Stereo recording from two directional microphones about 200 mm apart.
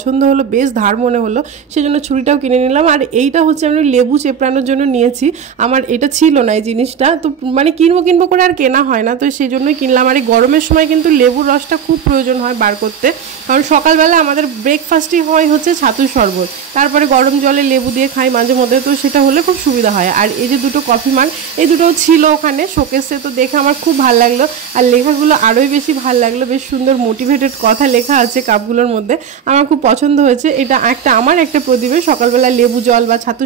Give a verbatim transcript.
পছন্দ হলো, বেশ ধার মনে হলো, সেজন্য ছুরিটাও কিনে নিলাম। আর এইটা হচ্ছে আমি লেবু চেপড়ানোর জন্য নিয়েছি, আমার এটা ছিল না এই জিনিসটা, তো মানে কিনবো কিনবো করে আর কেনা হয় না, তো সেই জন্যই কিনলাম। আর এই গরমের সময় কিন্তু লেবুর রসটা খুব প্রয়োজন হয় বার করতে, কারণ সকালবেলা আমাদের ব্রেকফাস্টই হয় হচ্ছে ছাতুর শরবত, তারপরে গরম জলে লেবু দিয়ে খাই মাঝে মধ্যে, তো সেটা হলে খুব সুবিধা হয়। আর এই যে দুটো কফি মাগ, এই দুটো ছিল ওখানে শোকেসে, তো দেখে আমার খুব ভালো লাগলো। আর লেখাগুলো আরোই বেশি ভালো লাগলো, বেশ সুন্দর মোটিভেটেড কথা লেখা আছে কাপগুলোর মধ্যে, আমার খুব পছন্দ হয়েছে। এটা একটা আমার একটা প্রদীপের সকালবেলা লেবু জল বা ছাতু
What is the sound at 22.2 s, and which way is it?
Speech, 40° right (ahead or behind).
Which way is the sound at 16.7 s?
40° right (ahead or behind).